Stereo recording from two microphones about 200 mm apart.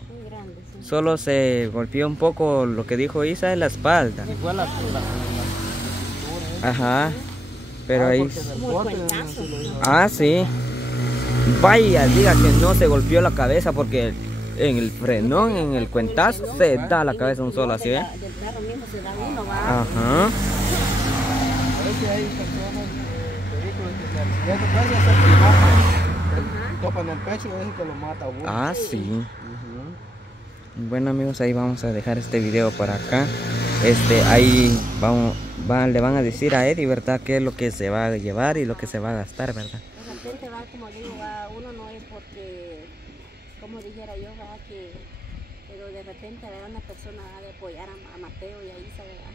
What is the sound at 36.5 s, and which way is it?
Speech, 5° right (ahead or behind).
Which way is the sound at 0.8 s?
5° right (ahead or behind).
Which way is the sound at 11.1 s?
55° left (ahead or behind).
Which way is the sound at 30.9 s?
Centre (ahead or behind).